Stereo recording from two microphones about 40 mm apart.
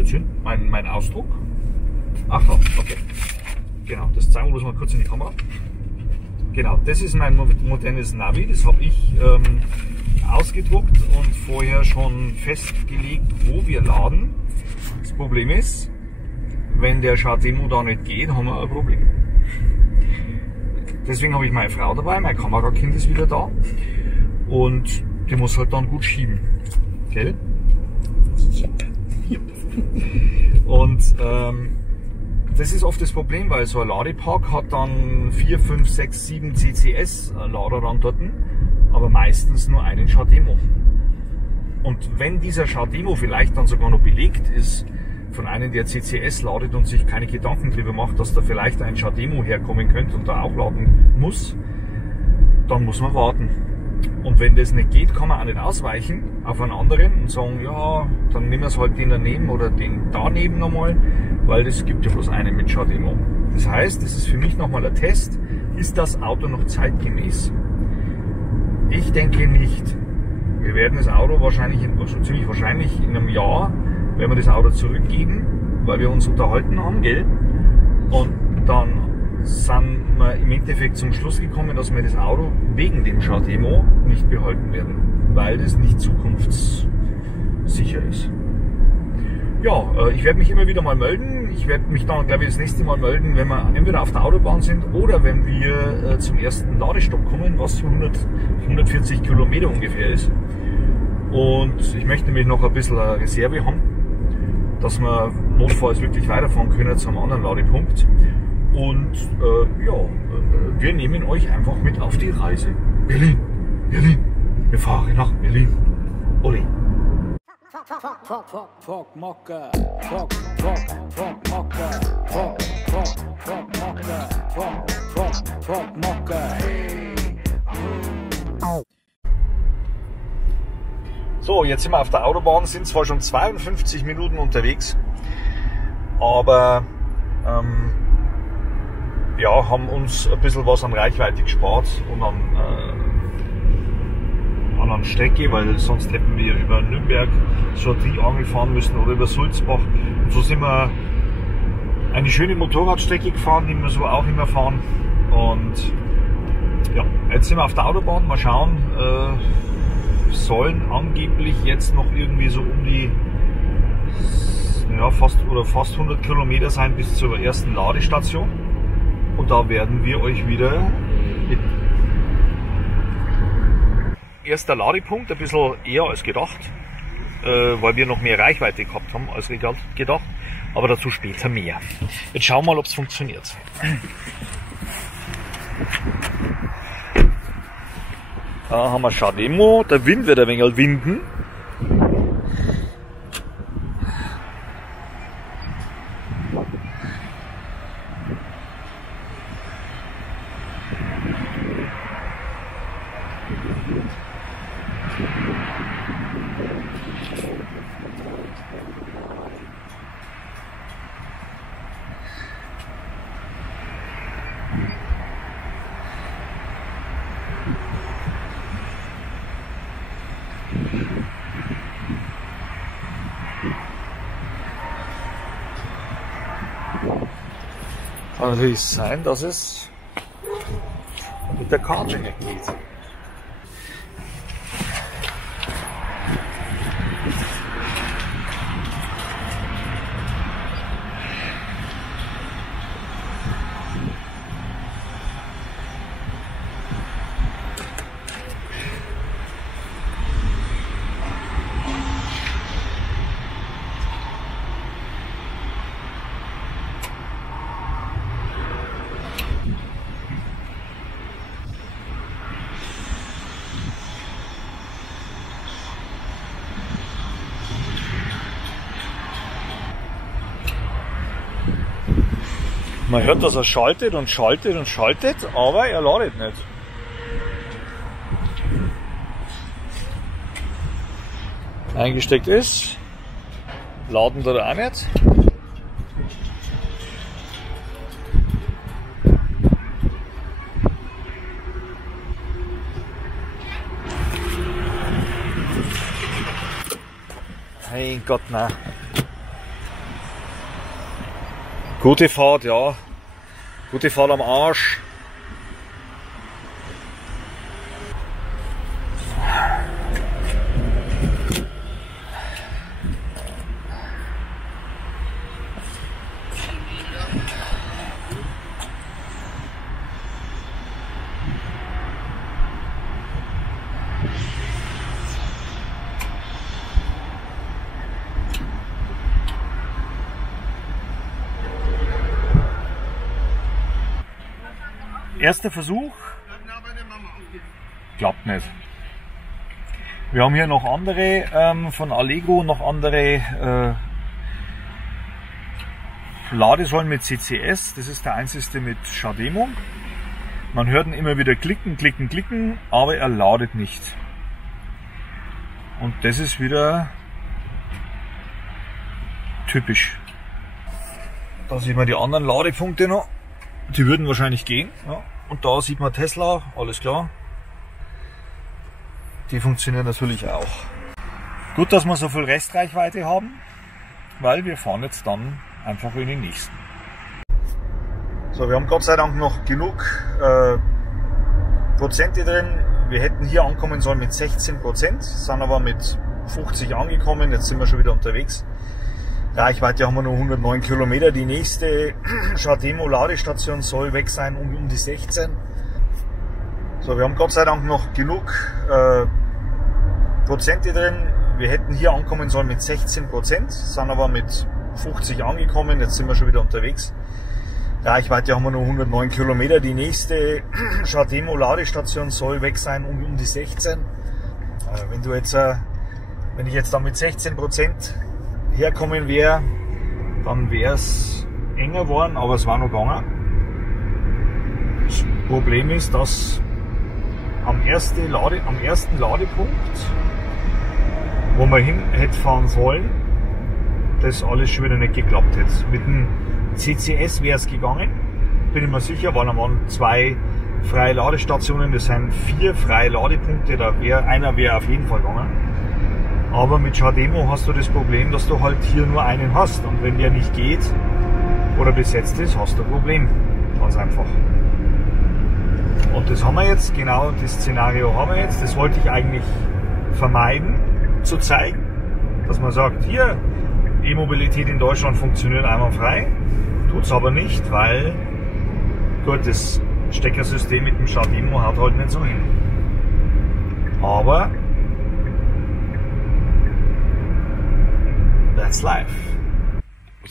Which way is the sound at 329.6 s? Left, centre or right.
Left.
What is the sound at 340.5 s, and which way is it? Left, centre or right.
Speech, left.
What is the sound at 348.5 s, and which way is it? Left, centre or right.
Speech, left.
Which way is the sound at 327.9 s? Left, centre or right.
Left.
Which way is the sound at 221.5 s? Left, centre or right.
Centre.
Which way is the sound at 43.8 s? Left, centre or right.
Centre.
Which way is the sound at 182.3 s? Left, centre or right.
Centre.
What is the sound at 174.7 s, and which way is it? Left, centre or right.
Speech, right.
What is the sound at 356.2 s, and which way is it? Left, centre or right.
Speech, left.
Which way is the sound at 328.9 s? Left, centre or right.
Left.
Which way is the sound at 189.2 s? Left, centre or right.
Left.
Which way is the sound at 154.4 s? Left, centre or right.
Left.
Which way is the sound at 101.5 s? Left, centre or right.
Centre.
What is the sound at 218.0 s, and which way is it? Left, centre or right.
Heart sounds, centre.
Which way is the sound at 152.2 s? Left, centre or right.
Left.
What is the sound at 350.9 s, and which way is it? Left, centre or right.
Speech, left.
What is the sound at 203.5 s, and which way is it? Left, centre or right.
Vehicle, left.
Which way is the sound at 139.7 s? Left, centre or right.
Left.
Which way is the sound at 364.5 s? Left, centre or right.
Left.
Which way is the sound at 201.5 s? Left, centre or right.
Centre.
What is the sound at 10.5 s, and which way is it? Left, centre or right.
Speech, centre.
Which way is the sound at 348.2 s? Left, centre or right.
Centre.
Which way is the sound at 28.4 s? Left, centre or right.
Centre.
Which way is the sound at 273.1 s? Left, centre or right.
Left.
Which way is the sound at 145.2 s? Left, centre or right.
Left.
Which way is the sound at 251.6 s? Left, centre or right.
Centre.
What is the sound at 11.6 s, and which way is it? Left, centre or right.
Speech, centre.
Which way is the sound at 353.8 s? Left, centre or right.
Left.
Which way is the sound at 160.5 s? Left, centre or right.
Centre.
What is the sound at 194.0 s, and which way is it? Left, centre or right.
Gasp, left.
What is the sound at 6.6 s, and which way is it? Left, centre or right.
Speech, left.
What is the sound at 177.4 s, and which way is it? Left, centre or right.
Speech, right.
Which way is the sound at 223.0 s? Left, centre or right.
Centre.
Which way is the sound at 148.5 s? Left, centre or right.
Left.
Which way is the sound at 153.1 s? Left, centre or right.
Left.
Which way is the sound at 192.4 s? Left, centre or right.
Left.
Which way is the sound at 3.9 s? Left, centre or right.
Centre.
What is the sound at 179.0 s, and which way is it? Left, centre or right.
Speech, right.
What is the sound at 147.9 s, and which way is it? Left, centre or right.
Speech, centre.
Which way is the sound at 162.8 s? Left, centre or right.
Left.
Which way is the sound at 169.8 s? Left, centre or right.
Left.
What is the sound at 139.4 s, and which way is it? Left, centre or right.
A man's voice, left.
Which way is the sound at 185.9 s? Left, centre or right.
Right.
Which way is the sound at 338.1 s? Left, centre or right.
Left.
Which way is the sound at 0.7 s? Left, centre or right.
Centre.